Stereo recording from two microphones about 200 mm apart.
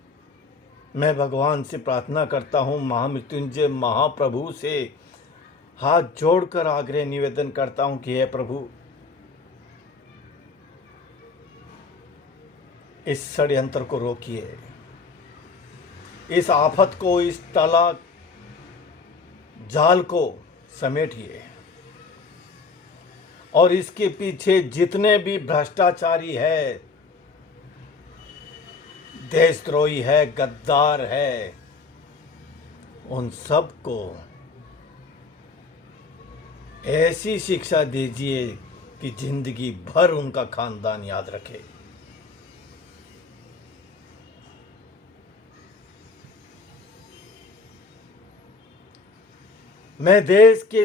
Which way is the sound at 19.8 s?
45° left (ahead or behind).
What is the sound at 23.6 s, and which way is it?
A man's voice, 45° left (ahead or behind).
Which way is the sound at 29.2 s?
40° left (ahead or behind).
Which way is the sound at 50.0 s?
45° left (ahead or behind).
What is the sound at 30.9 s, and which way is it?
A man's voice, 45° left (ahead or behind).